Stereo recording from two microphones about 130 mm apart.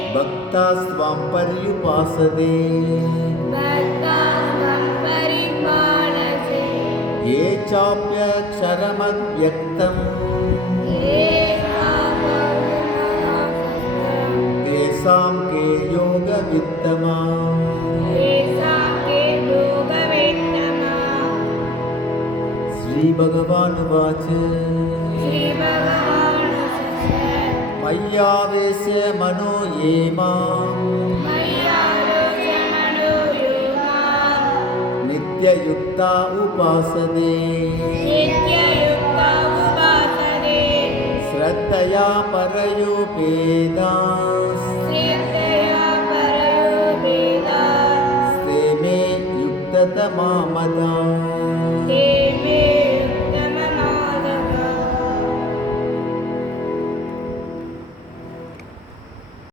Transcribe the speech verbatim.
भक्तास्त्वां पर्युपासते ये चाप्यक्षरमव्यक्तम् तेषां के योगवित्तमाः श्री भगवानुवाच मय्यावेश्य मनो ये माम् नित्ययुक्ता उपासते श्रद्धया परयोपेदाः ते मे युक्ततमा मदाः।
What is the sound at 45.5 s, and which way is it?
Music, 40° right (ahead or behind).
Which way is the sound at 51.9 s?
40° right (ahead or behind).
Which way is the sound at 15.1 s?
45° left (ahead or behind).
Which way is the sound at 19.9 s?
45° right (ahead or behind).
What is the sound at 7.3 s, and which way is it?
Music, 45° left (ahead or behind).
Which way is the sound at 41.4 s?
35° left (ahead or behind).